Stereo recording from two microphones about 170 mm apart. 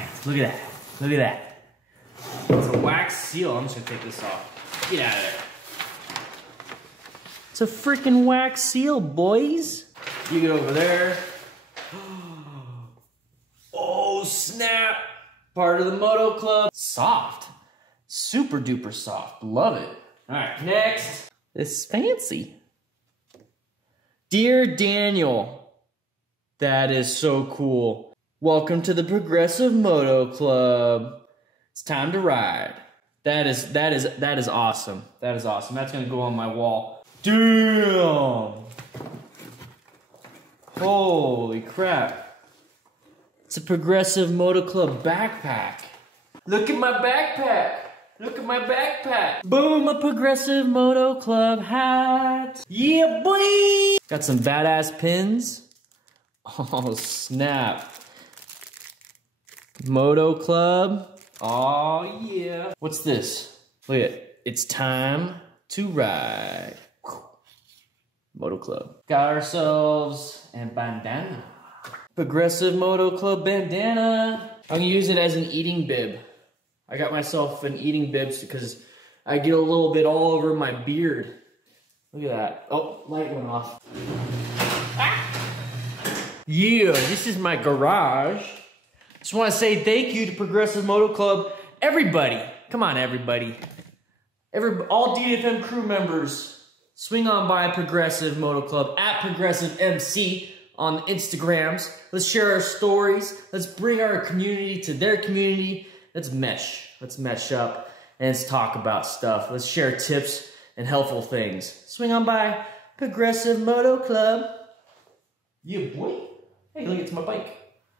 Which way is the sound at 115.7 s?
15° right (ahead or behind).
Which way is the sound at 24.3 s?
25° right (ahead or behind).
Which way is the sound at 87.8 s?
10° left (ahead or behind).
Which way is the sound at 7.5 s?
15° right (ahead or behind).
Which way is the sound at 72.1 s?
20° right (ahead or behind).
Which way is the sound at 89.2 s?
Centre (ahead or behind).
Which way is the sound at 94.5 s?
20° right (ahead or behind).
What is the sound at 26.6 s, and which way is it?
Speech, 20° right (ahead or behind).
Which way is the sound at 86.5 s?
10° right (ahead or behind).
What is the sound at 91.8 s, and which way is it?
Speech, 10° right (ahead or behind).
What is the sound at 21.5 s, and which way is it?
A man's voice, 20° right (ahead or behind).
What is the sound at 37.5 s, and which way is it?
Speech, 25° right (ahead or behind).